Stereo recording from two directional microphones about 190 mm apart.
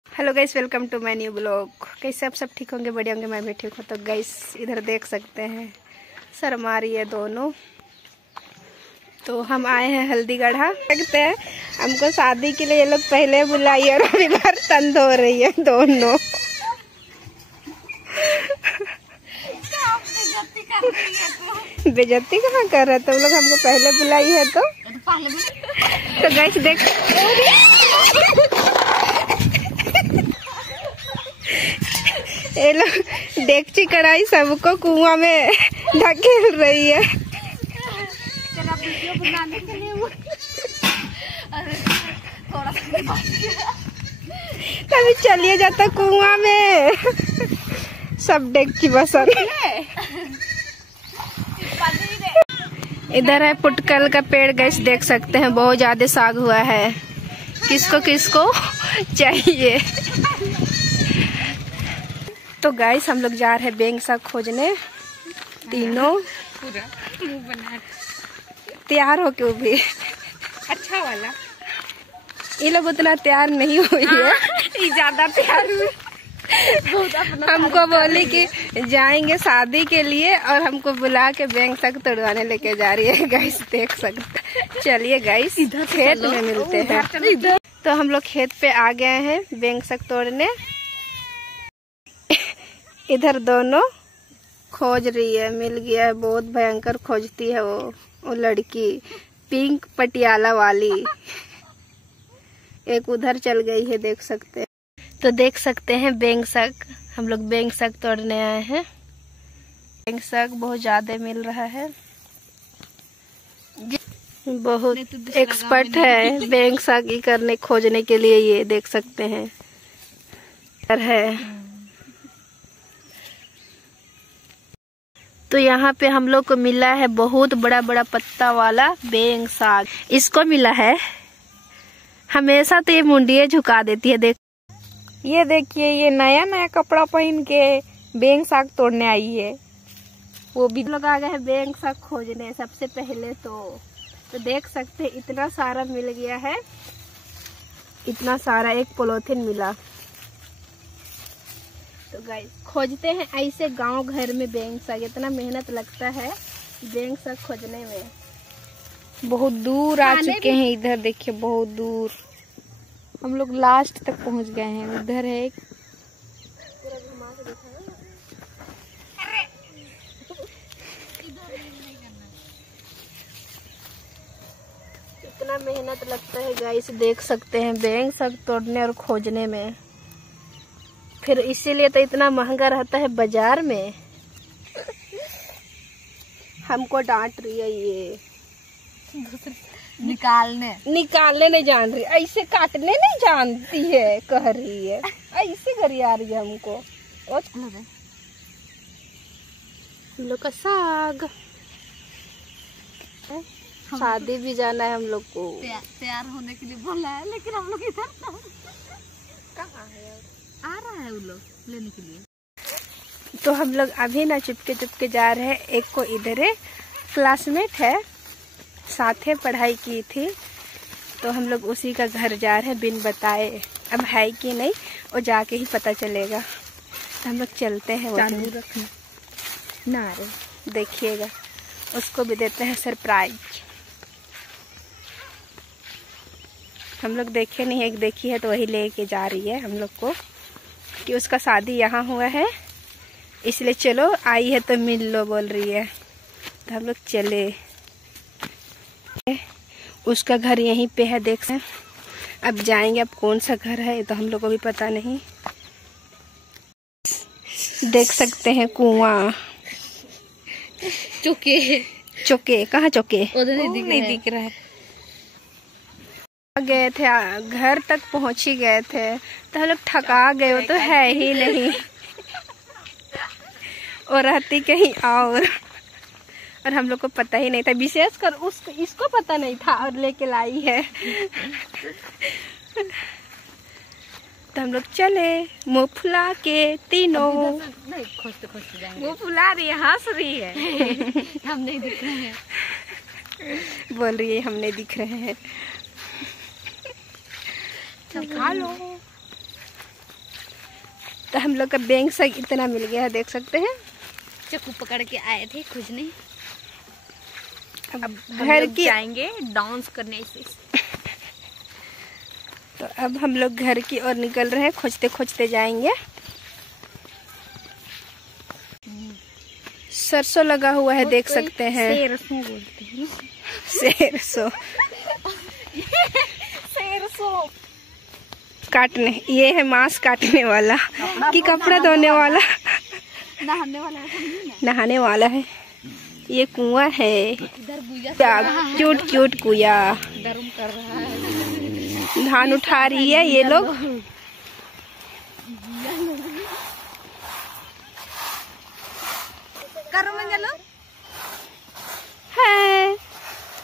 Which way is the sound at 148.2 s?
10° right (ahead or behind).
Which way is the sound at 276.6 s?
5° right (ahead or behind).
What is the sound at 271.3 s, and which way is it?
A woman's voice, 10° left (ahead or behind).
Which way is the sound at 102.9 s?
5° right (ahead or behind).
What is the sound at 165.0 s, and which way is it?
Speech, centre (ahead or behind).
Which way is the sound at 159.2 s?
5° right (ahead or behind).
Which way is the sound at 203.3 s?
15° right (ahead or behind).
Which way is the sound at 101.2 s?
Centre (ahead or behind).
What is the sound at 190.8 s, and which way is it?
Speech, 30° right (ahead or behind).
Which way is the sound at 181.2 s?
10° right (ahead or behind).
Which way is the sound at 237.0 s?
Centre (ahead or behind).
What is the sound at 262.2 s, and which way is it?
Speech, centre (ahead or behind).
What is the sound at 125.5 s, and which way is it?
Speech, 5° right (ahead or behind).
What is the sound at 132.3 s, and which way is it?
Speech, 10° right (ahead or behind).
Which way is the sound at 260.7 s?
45° right (ahead or behind).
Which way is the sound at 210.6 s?
Centre (ahead or behind).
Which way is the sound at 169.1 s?
5° left (ahead or behind).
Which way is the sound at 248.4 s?
Centre (ahead or behind).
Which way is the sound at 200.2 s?
20° right (ahead or behind).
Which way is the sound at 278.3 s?
Centre (ahead or behind).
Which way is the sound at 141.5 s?
10° right (ahead or behind).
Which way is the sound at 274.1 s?
5° right (ahead or behind).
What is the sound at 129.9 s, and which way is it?
Speech, 15° right (ahead or behind).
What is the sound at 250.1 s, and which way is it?
Speech, centre (ahead or behind).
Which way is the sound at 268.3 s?
20° right (ahead or behind).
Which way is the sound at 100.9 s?
15° right (ahead or behind).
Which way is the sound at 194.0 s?
20° right (ahead or behind).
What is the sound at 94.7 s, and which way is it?
Speech, 5° right (ahead or behind).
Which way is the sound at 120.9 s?
Centre (ahead or behind).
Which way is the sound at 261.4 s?
50° right (ahead or behind).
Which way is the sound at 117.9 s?
5° right (ahead or behind).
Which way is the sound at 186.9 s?
15° right (ahead or behind).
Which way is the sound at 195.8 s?
20° right (ahead or behind).